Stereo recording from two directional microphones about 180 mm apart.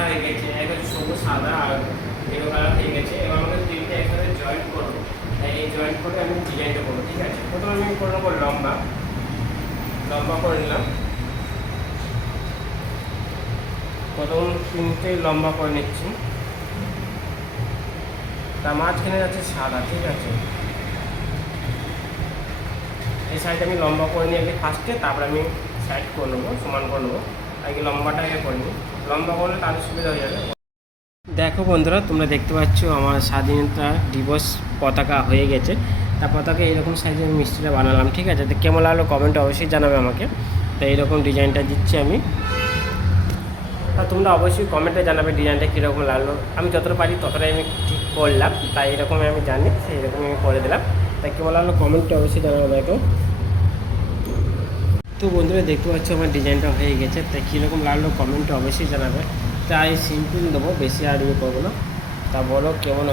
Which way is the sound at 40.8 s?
5° right (ahead or behind).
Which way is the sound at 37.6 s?
10° right (ahead or behind).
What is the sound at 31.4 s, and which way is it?
Speech, 10° right (ahead or behind).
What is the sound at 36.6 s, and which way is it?
Speech, 20° right (ahead or behind).